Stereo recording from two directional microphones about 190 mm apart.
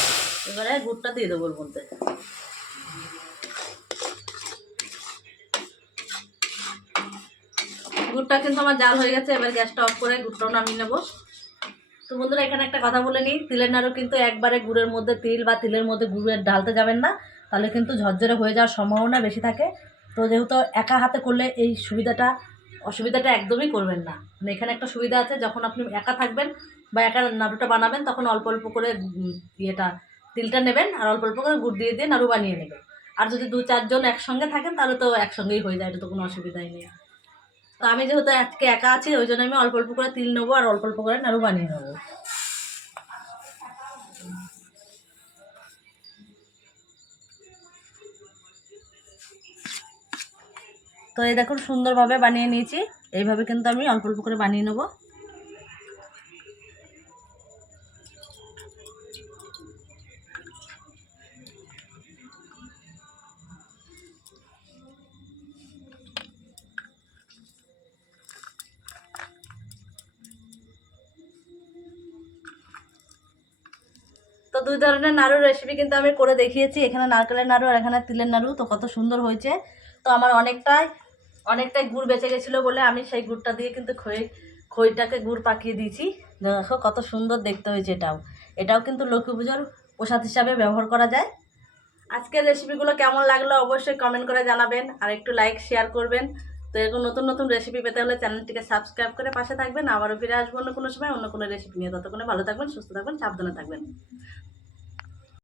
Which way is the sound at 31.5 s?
25° left (ahead or behind).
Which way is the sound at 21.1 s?
20° left (ahead or behind).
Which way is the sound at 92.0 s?
10° left (ahead or behind).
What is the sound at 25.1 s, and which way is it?
A woman's voice, 25° left (ahead or behind).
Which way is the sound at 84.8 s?
10° left (ahead or behind).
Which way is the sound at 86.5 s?
25° left (ahead or behind).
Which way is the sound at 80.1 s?
15° left (ahead or behind).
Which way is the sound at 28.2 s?
20° left (ahead or behind).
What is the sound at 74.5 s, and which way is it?
A woman's voice, 10° left (ahead or behind).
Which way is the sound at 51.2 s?
10° left (ahead or behind).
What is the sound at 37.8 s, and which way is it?
A woman's voice, 30° left (ahead or behind).